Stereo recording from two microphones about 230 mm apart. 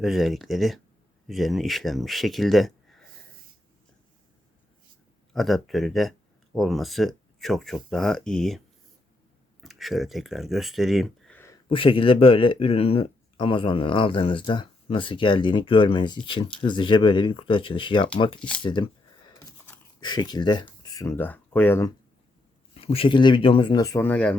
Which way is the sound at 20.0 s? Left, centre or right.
Centre.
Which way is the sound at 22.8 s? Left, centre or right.
Left.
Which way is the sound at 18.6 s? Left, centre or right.
Centre.